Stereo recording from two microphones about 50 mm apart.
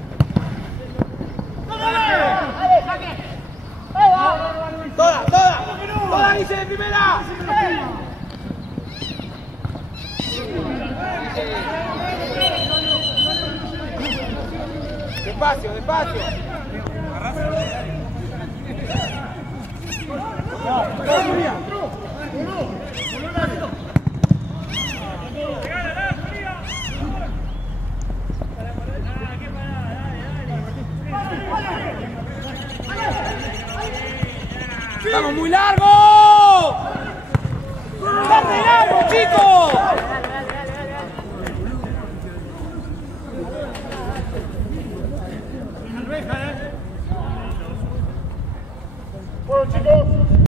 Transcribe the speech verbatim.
Toda, toda, toda, dice de primera. Despacio, despacio. ¡Estamos muy largo! ¡Estamos muy largo, chicos! Bueno, chicos.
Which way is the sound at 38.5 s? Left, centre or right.
Left.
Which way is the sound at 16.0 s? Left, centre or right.
Left.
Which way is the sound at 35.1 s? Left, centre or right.
Left.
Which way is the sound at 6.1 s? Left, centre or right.
Left.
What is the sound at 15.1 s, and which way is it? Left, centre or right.
Speech, left.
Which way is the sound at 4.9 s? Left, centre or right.
Left.